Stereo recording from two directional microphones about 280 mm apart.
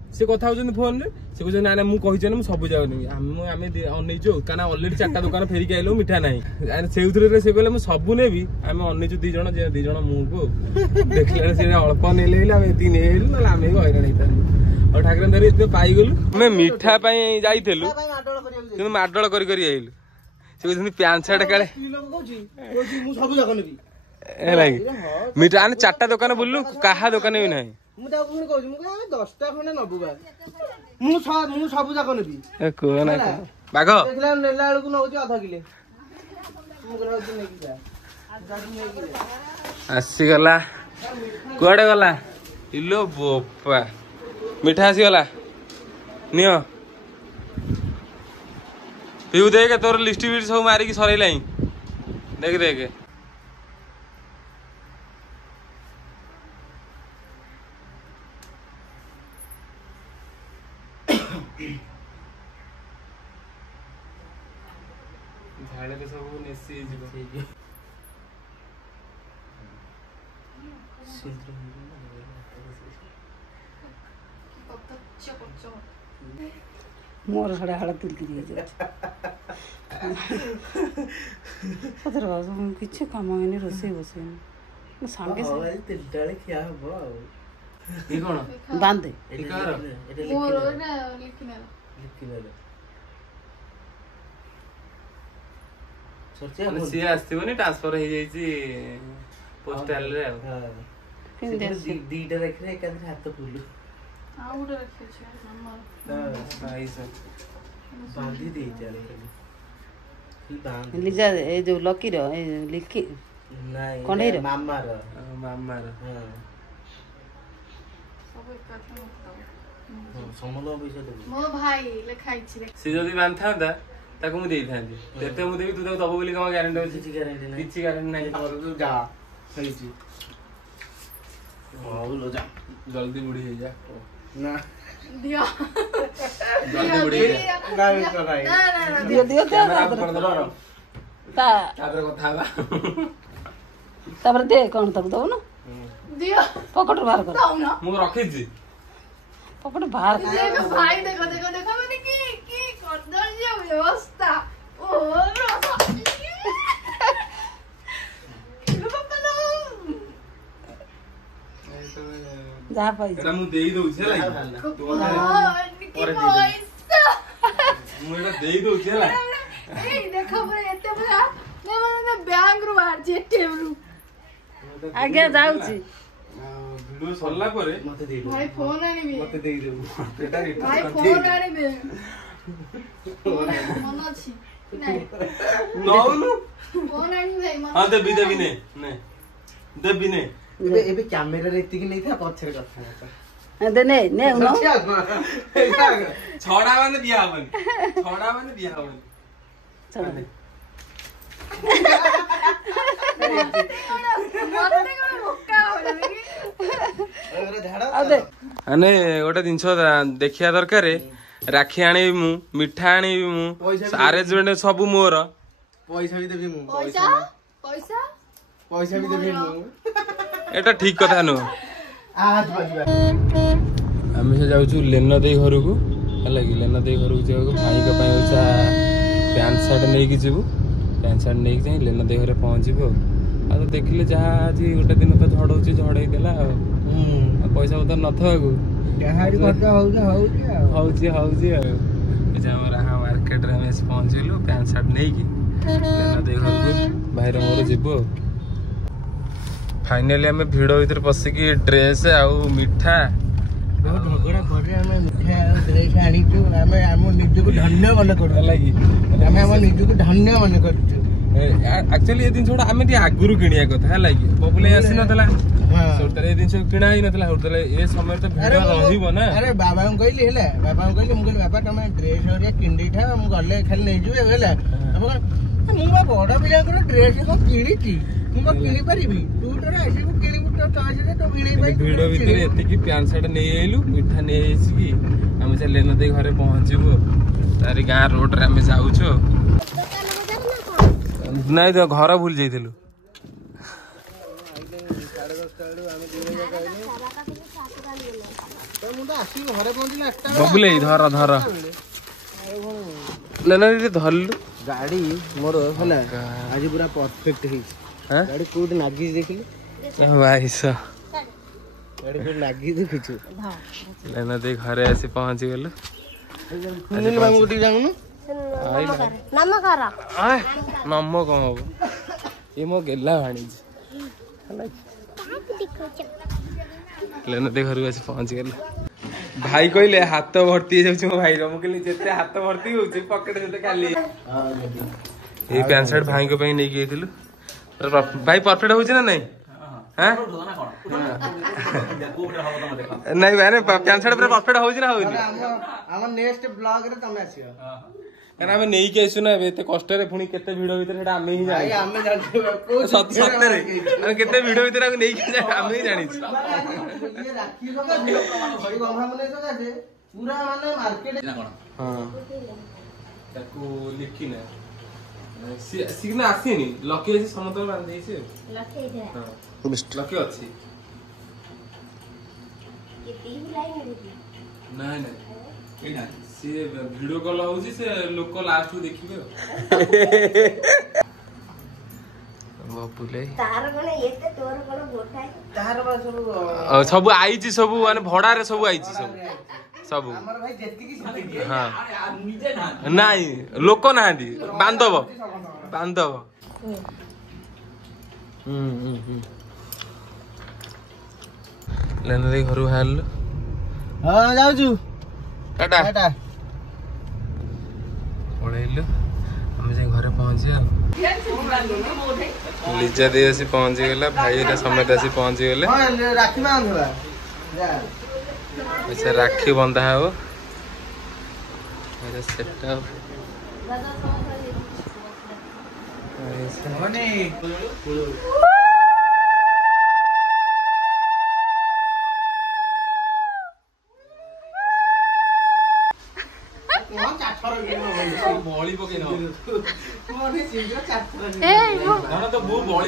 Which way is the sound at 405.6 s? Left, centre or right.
Centre.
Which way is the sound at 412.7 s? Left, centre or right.
Centre.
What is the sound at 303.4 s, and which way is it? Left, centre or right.
Speech, centre.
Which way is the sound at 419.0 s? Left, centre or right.
Centre.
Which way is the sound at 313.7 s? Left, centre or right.
Centre.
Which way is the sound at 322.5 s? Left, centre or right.
Right.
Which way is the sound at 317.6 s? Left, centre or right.
Right.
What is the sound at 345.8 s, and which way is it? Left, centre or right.
A man's voice, right.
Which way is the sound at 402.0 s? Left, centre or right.
Centre.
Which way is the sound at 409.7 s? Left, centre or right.
Centre.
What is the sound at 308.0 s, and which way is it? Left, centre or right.
Speech, centre.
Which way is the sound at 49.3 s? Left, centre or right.
Centre.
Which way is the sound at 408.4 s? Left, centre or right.
Centre.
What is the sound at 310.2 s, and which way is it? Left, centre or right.
Speech, centre.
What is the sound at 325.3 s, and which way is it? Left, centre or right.
Speech, right.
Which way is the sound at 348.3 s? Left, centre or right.
Right.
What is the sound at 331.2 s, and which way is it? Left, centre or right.
A man's voice, centre.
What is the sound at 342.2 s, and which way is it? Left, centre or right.
A man's voice, centre.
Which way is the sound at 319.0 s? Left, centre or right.
Centre.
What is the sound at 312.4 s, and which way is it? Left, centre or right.
Speech, right.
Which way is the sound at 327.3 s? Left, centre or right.
Centre.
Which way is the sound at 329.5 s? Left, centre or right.
Centre.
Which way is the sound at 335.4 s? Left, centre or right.
Centre.